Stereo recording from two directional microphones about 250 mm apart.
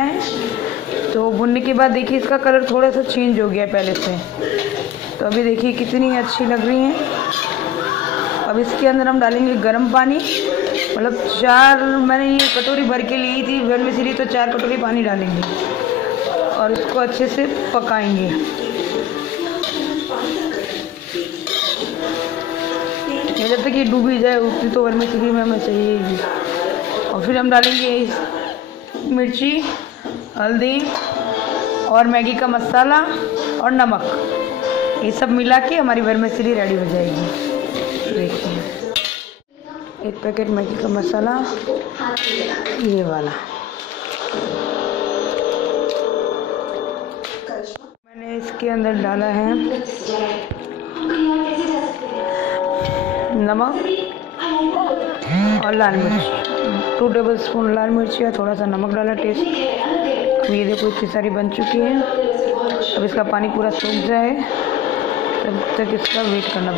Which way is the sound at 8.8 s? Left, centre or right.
Left.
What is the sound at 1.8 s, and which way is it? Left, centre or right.
A woman's voice, left.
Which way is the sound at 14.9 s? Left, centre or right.
Left.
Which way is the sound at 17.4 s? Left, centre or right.
Left.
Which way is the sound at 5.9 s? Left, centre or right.
Left.